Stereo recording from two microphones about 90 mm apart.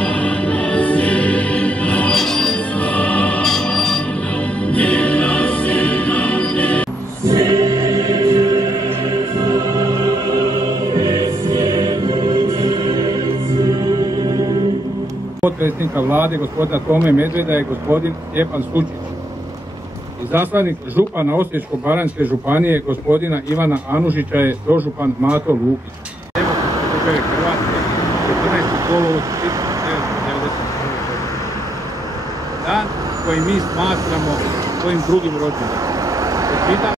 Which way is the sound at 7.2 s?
40° right (ahead or behind).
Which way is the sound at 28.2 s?
35° right (ahead or behind).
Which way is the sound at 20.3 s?
20° right (ahead or behind).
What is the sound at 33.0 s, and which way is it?
Vehicle, 40° right (ahead or behind).